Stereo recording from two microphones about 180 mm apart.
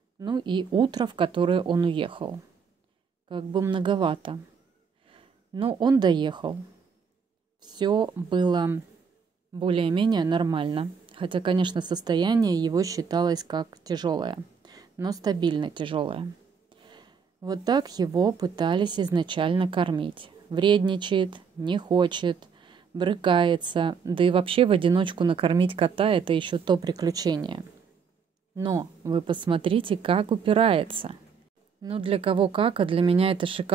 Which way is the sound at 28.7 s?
15° right (ahead or behind).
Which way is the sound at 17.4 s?
20° right (ahead or behind).